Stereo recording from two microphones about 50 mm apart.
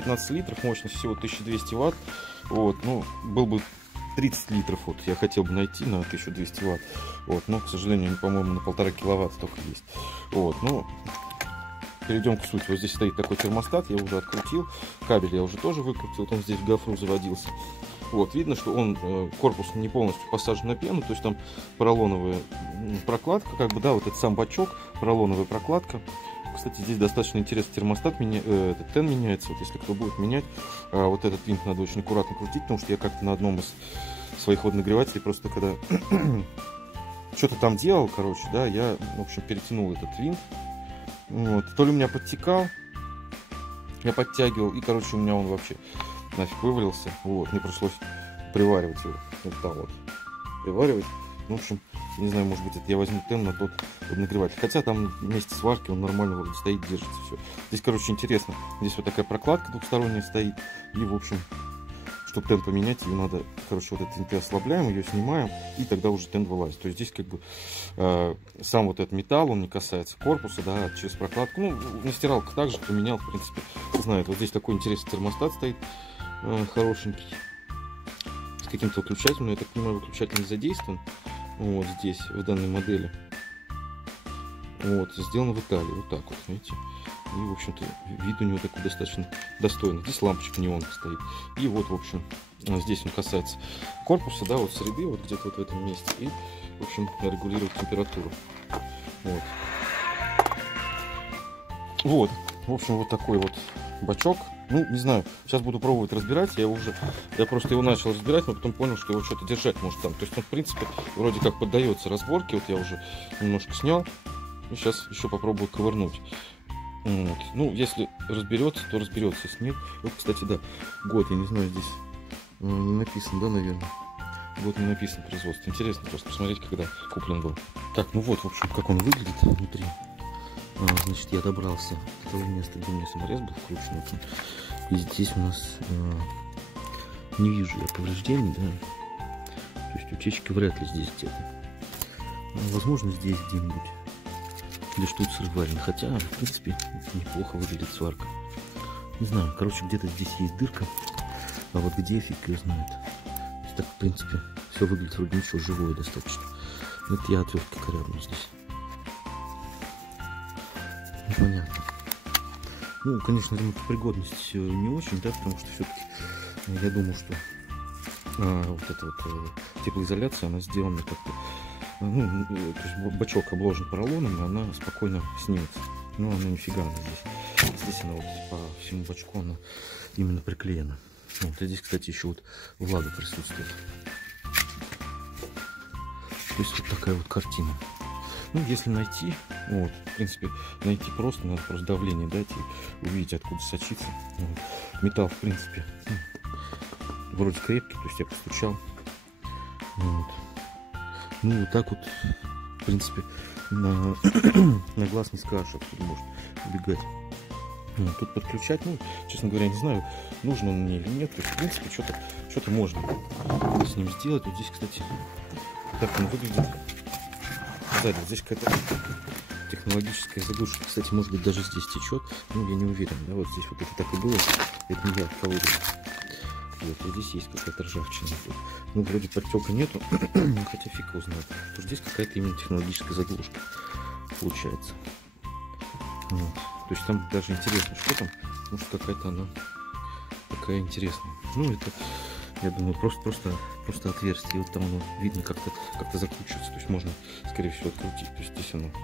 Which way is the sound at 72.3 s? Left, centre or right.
Centre.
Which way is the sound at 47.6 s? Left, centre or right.
Right.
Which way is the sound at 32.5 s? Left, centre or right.
Right.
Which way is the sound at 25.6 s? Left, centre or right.
Right.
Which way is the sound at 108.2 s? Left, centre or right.
Right.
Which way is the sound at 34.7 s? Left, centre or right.
Right.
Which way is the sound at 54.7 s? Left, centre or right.
Right.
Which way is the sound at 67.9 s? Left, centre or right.
Right.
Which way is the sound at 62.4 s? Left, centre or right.
Right.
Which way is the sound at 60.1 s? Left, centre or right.
Right.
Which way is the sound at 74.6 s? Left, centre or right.
Centre.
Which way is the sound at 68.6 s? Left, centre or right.
Right.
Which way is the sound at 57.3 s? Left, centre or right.
Right.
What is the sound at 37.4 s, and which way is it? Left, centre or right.
Speech, right.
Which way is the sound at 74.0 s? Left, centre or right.
Right.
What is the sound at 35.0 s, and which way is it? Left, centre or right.
Speech, right.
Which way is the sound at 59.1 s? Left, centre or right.
Right.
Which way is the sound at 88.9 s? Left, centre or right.
Centre.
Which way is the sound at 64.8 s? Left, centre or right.
Right.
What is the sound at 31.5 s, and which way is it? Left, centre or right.
Speech, right.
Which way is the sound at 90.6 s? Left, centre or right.
Centre.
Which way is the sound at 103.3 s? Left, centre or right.
Right.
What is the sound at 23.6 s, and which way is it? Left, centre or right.
Speech, right.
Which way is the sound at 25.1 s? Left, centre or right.
Centre.